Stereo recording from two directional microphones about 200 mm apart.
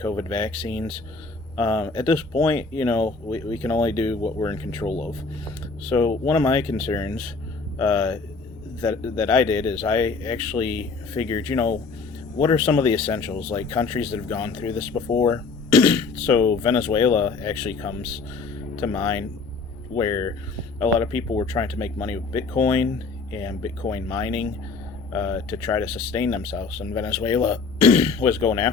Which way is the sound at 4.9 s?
35° left (ahead or behind).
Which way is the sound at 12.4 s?
25° left (ahead or behind).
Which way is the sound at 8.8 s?
25° left (ahead or behind).